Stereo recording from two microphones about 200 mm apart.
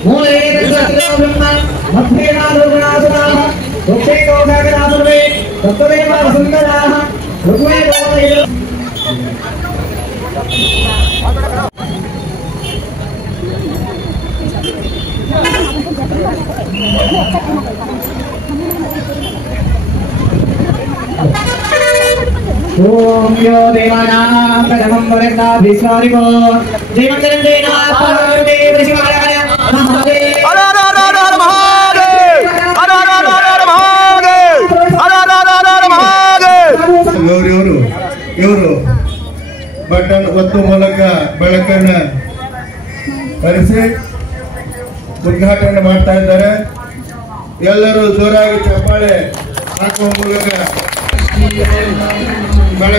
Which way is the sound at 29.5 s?
30° right (ahead or behind).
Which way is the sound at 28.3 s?
35° left (ahead or behind).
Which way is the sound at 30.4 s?
5° left (ahead or behind).